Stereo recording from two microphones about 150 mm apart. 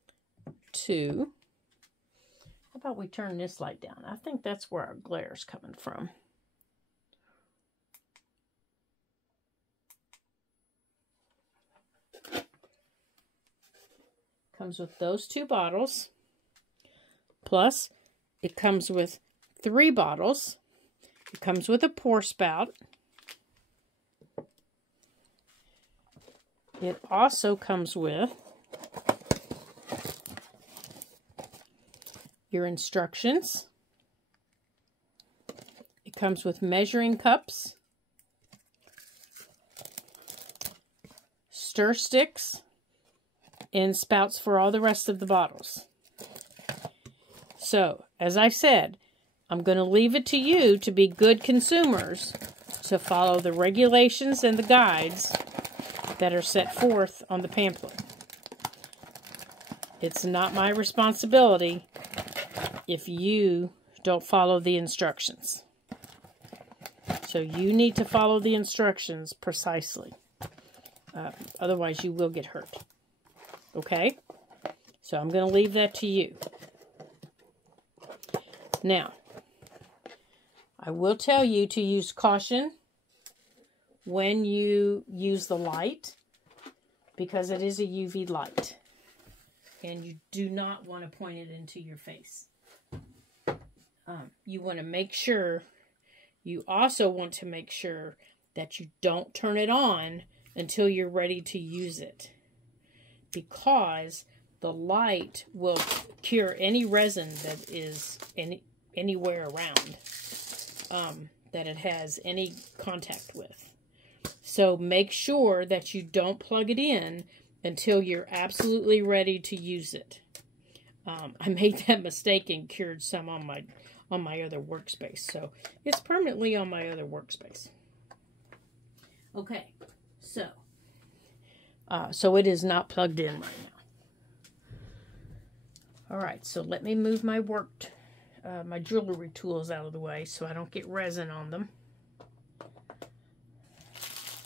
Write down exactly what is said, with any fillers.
two. How about we turn this light down? I think that's where our glare is coming from. Comes with those two bottles. Plus, it comes with three bottles. It comes with a pour spout. It also comes with your instructions. It comes with measuring cups, stir sticks, and spouts for all the rest of the bottles. So, as I said, I'm going to leave it to you to be good consumers, to follow the regulations and the guides that are set forth on the pamphlet. It's not my responsibility if you don't follow the instructions. So you need to follow the instructions precisely. Uh, otherwise you will get hurt. Okay? So I'm going to leave that to you. Now, I will tell you to use caution when you use the light, because it is a U V light. And you do not want to point it into your face. Um, you want to make sure, you also want to make sure that you don't turn it on until you're ready to use it. Because the light will cure any resin that is any, anywhere around um, that it has any contact with. So make sure that you don't plug it in until you're absolutely ready to use it. Um, I made that mistake and cured some on my on my other workspace. So it's permanently on my other workspace. Okay, so uh, so it is not plugged in right now. All right, so let me move my work, uh, my jewelry tools out of the way so I don't get resin on them.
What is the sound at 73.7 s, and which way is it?
Speech, 40° right (ahead or behind).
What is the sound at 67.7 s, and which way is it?
Speech, 35° right (ahead or behind).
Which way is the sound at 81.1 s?
35° left (ahead or behind).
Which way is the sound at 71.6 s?
35° right (ahead or behind).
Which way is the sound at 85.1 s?
15° left (ahead or behind).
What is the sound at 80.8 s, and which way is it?
Speech, 20° left (ahead or behind).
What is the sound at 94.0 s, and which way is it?
Speech, 80° right.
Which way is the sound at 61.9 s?
15° right (ahead or behind).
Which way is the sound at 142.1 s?
40° left (ahead or behind).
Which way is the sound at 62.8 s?
40° right (ahead or behind).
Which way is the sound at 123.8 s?
65° right (ahead or behind).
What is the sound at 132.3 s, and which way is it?
Speech, 20° left (ahead or behind).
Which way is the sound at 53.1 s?
30° right (ahead or behind).